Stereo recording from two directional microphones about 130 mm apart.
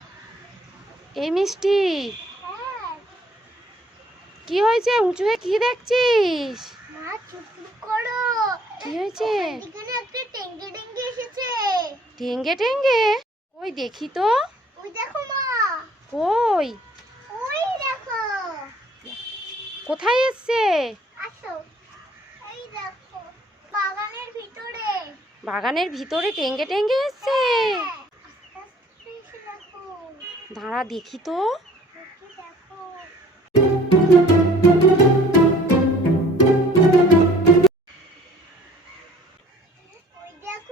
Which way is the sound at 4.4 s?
5° right (ahead or behind).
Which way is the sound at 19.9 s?
5° right (ahead or behind).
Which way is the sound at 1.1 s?
Centre (ahead or behind).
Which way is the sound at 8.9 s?
5° right (ahead or behind).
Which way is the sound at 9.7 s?
30° right (ahead or behind).